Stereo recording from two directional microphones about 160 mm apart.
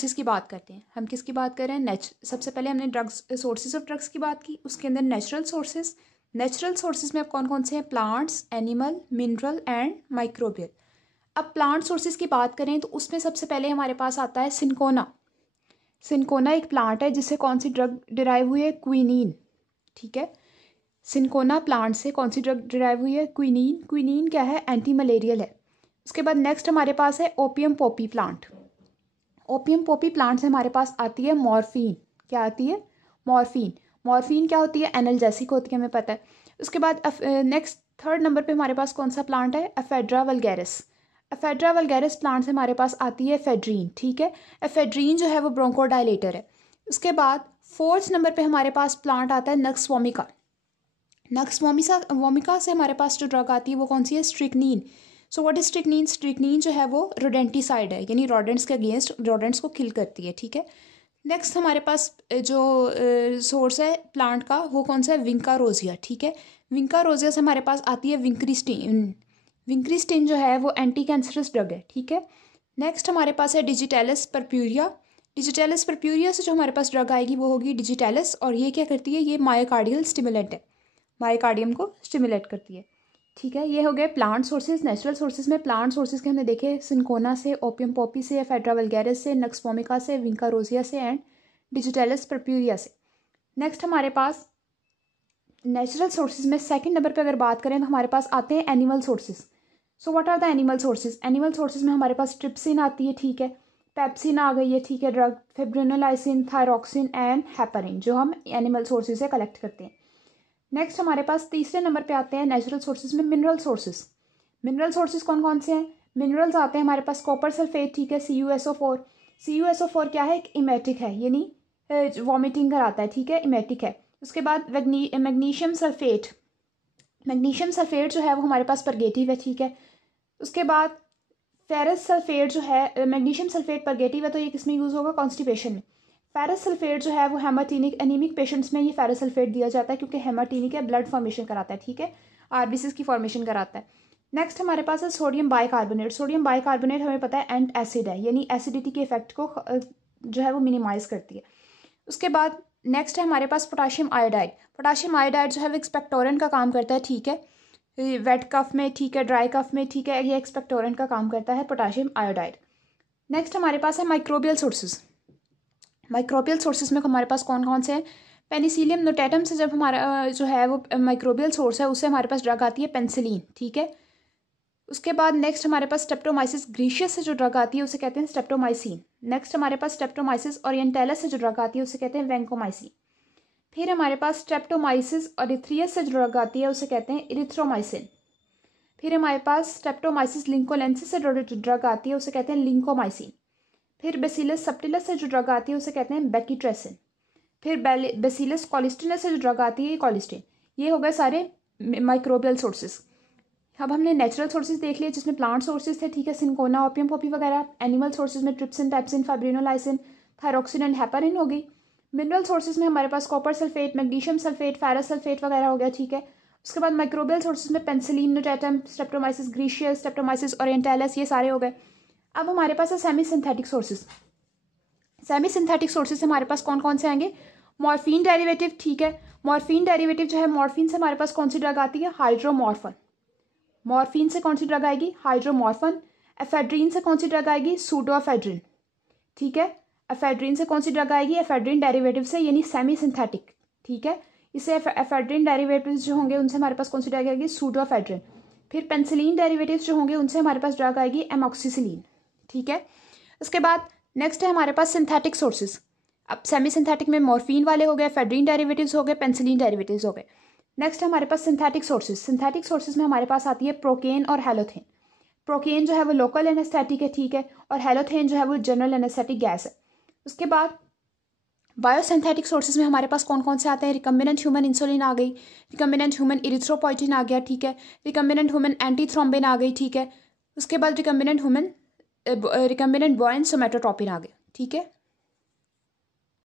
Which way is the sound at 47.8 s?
15° left (ahead or behind).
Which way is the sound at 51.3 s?
40° left (ahead or behind).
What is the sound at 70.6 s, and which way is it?
Speech, centre (ahead or behind).